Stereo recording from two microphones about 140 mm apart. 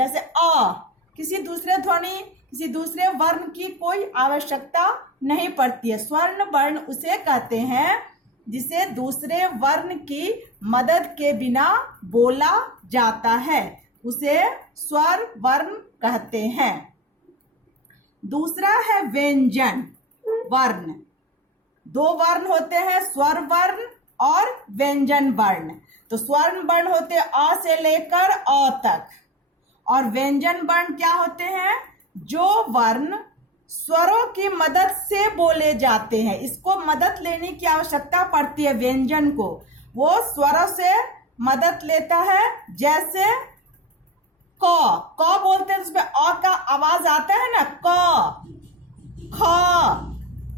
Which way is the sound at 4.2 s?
55° right (ahead or behind).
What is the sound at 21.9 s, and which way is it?
A woman's voice, 45° right (ahead or behind).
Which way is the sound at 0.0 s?
55° right (ahead or behind).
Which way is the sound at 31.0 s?
55° right (ahead or behind).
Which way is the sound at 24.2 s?
45° right (ahead or behind).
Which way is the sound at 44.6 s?
50° right (ahead or behind).